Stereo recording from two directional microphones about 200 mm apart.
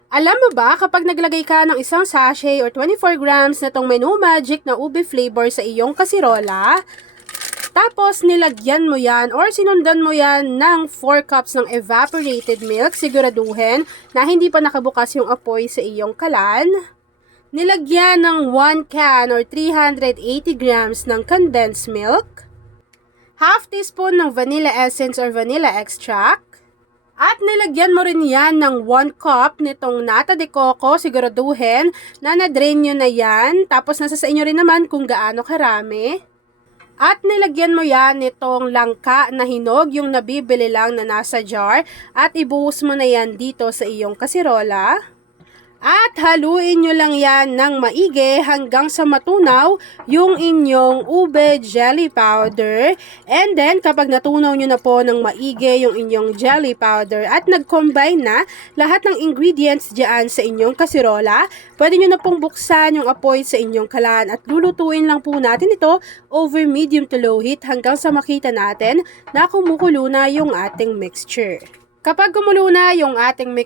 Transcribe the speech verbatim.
Alam mo ba, kapag naglagay ka ng isang sachet or twenty-four grams na tong Menu Magic na ube flavor sa iyong kasirola, tapos nilagyan mo yan or sinundan mo yan ng four cups ng evaporated milk, siguraduhin na hindi pa nakabukas yung apoy sa iyong kalan. Nilagyan ng one can or three hundred eighty grams ng condensed milk, half teaspoon ng vanilla essence or vanilla extract, at nilagyan mo rin yan ng one cup nitong nata de coco, siguraduhin na na-drain nyo na yan, tapos nasa sa inyo rin naman kung gaano karami. At nilagyan mo yan nitong langka na hinog, yung nabibili lang na nasa jar, at ibuhos mo na yan dito sa iyong kasirola. At haluin nyo lang yan ng maigi hanggang sa matunaw yung inyong ube jelly powder. And then, kapag natunaw nyo na po ng maigi yung inyong jelly powder at nag-combine na lahat ng ingredients dyan sa inyong kasirola, pwede nyo na pong buksan yung apoy sa inyong kalan at lulutuin lang po natin ito over medium to low heat hanggang sa makita natin na kumukulo na yung ating mixture. Kapag kumulo na yung ating mixture,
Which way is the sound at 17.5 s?
35° right (ahead or behind).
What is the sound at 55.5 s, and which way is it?
A woman's voice, 35° right (ahead or behind).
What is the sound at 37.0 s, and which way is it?
A woman's voice, 30° right (ahead or behind).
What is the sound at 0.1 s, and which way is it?
Speech, 20° right (ahead or behind).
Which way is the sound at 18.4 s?
25° right (ahead or behind).